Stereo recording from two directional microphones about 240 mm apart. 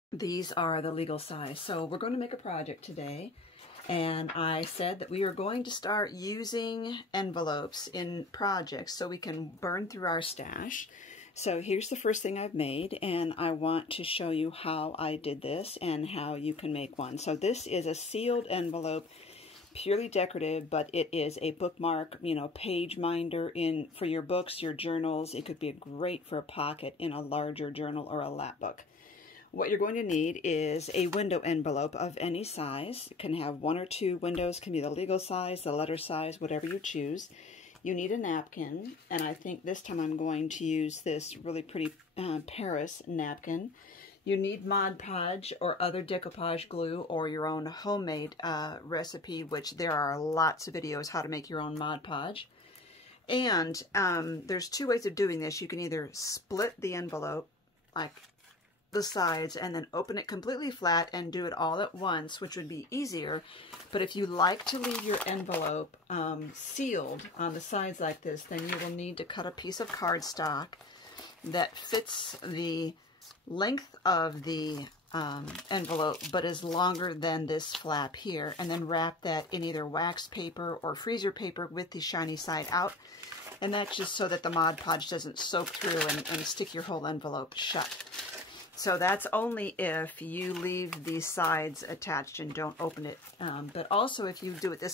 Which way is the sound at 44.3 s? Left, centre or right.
Left.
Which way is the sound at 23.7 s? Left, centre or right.
Left.